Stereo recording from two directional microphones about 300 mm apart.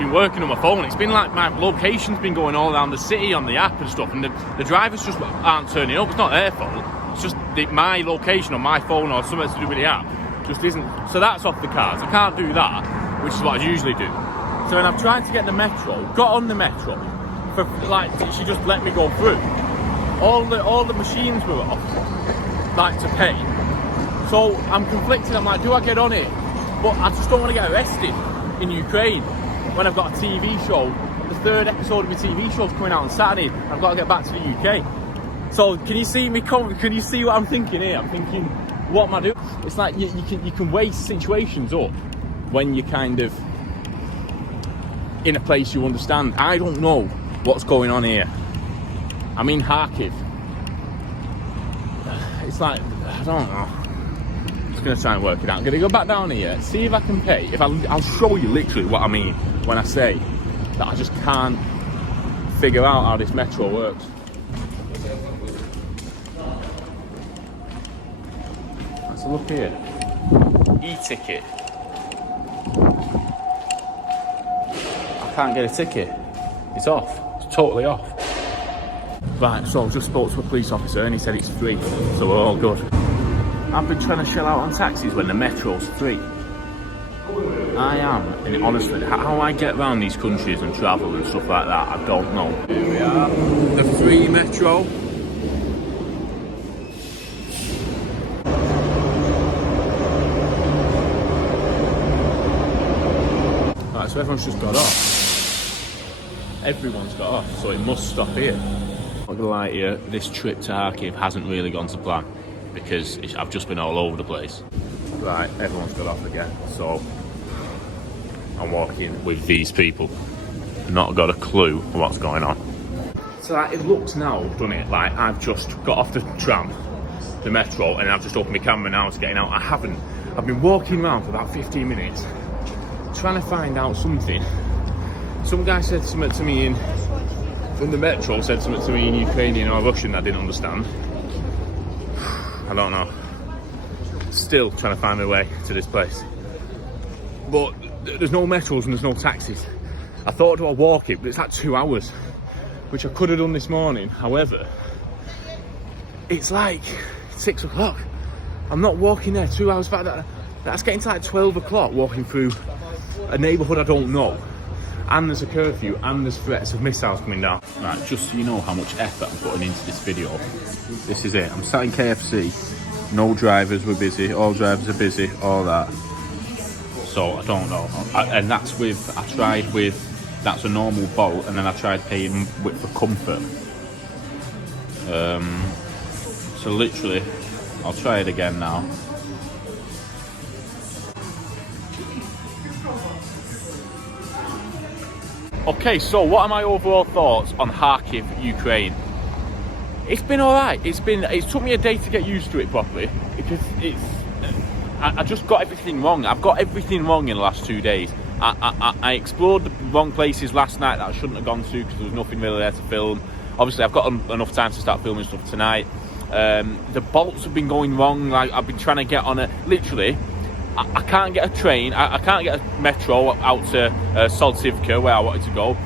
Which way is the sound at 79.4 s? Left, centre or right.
Centre.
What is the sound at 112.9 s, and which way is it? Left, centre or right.
Speech, centre.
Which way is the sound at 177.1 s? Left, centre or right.
Centre.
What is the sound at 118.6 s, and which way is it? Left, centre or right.
Speech, centre.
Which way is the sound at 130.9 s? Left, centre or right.
Centre.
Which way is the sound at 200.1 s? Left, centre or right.
Centre.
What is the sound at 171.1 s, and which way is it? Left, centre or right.
Speech, centre.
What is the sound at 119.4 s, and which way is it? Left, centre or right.
Speech, left.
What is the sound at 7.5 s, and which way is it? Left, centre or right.
Speech, centre.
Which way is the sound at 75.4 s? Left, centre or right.
Centre.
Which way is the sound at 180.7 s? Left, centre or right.
Centre.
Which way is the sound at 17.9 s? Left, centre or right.
Centre.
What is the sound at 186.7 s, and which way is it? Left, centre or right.
Speech, centre.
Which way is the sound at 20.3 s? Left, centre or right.
Centre.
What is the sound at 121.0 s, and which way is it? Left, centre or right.
Speech, centre.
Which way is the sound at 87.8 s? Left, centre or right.
Centre.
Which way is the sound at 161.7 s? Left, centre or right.
Centre.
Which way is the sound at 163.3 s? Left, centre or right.
Centre.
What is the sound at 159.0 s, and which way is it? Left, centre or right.
Speech, centre.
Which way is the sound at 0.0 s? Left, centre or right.
Centre.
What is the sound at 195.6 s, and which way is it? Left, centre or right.
Speech, centre.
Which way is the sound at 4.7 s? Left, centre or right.
Centre.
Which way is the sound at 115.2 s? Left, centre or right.
Centre.